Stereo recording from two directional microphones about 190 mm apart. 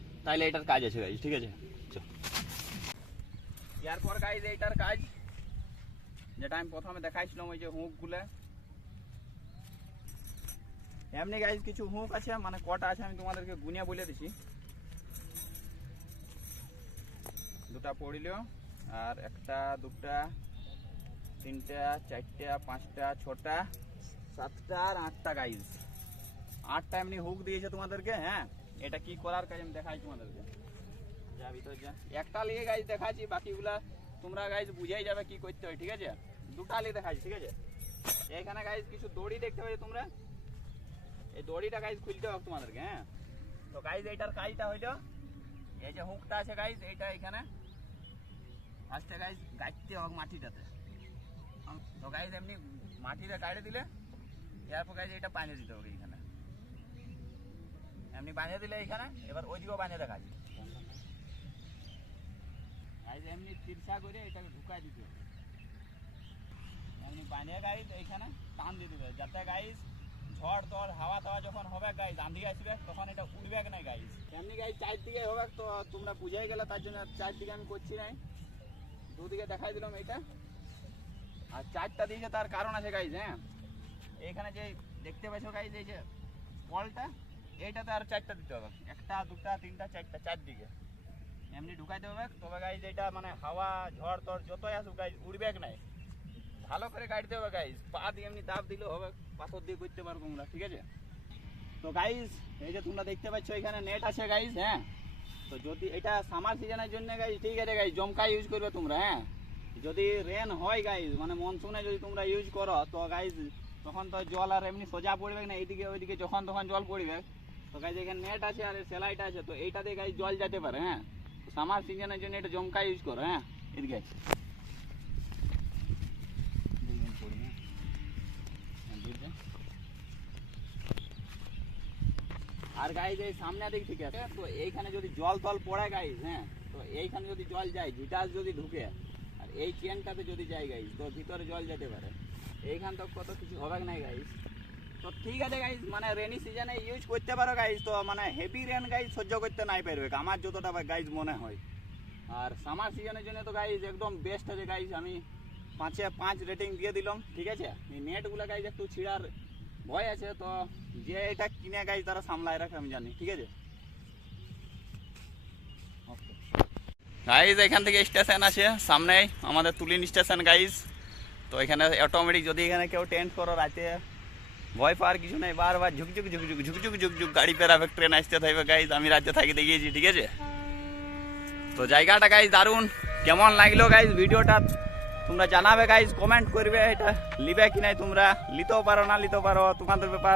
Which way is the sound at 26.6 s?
10° left (ahead or behind).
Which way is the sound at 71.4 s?
30° left (ahead or behind).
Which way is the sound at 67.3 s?
35° left (ahead or behind).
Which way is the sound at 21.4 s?
10° left (ahead or behind).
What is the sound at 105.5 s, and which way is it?
Speech, 15° right (ahead or behind).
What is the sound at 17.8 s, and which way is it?
Speech, 10° left (ahead or behind).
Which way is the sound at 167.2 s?
Centre (ahead or behind).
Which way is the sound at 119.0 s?
20° right (ahead or behind).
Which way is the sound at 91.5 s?
5° right (ahead or behind).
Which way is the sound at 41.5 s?
Centre (ahead or behind).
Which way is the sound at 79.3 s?
20° left (ahead or behind).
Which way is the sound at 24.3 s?
15° left (ahead or behind).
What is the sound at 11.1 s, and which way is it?
Speech, 15° left (ahead or behind).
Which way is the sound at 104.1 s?
25° right (ahead or behind).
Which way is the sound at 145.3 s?
5° right (ahead or behind).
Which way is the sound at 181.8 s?
5° left (ahead or behind).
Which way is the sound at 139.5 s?
15° right (ahead or behind).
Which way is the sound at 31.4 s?
10° left (ahead or behind).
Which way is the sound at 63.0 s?
35° left (ahead or behind).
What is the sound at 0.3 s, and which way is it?
A man's voice, centre (ahead or behind).